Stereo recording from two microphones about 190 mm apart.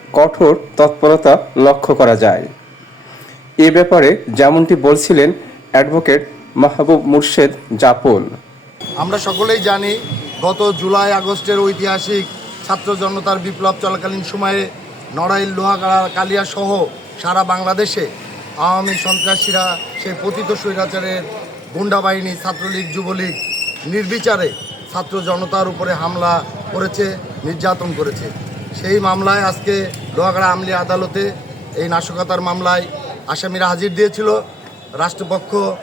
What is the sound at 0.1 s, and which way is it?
A man's voice, 20° left (ahead or behind).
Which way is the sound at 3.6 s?
20° left (ahead or behind).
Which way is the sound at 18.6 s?
5° right (ahead or behind).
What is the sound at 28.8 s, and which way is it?
A man's voice, centre (ahead or behind).